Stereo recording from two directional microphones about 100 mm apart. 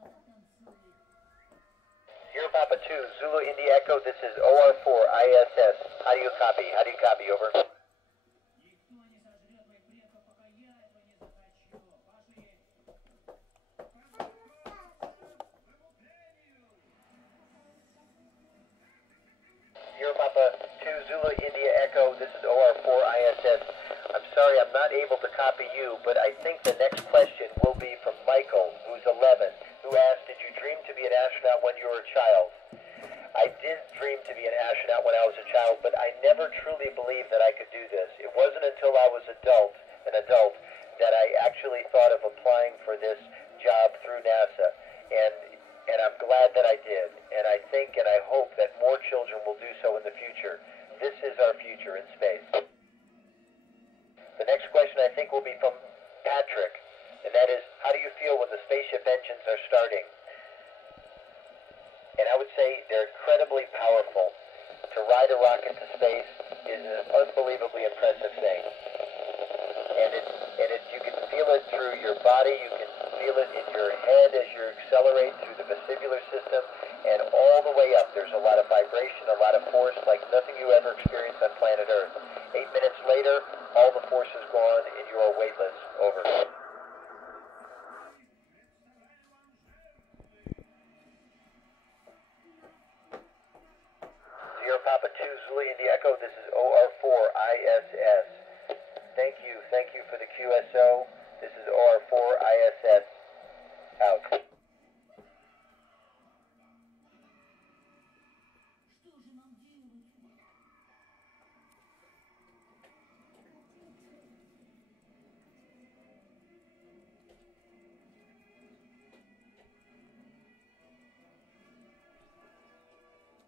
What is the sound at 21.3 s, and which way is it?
Speech, 30° left (ahead or behind).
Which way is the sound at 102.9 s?
25° left (ahead or behind).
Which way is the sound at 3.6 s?
30° left (ahead or behind).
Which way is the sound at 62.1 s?
25° left (ahead or behind).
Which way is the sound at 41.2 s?
25° left (ahead or behind).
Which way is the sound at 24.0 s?
10° right (ahead or behind).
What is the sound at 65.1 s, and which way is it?
Radio, 25° left (ahead or behind).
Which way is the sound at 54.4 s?
20° left (ahead or behind).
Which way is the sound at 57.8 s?
20° left (ahead or behind).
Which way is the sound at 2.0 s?
25° left (ahead or behind).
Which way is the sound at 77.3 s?
25° left (ahead or behind).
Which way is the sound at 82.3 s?
30° left (ahead or behind).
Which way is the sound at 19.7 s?
30° left (ahead or behind).